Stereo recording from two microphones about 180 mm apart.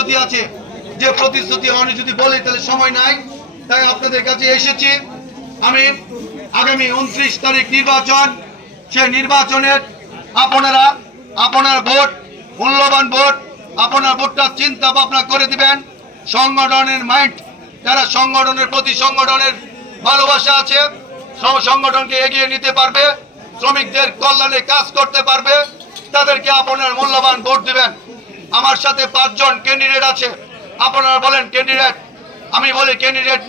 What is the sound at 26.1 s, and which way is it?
A man's voice, 10° right (ahead or behind).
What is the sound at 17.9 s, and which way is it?
A man's voice, 40° right (ahead or behind).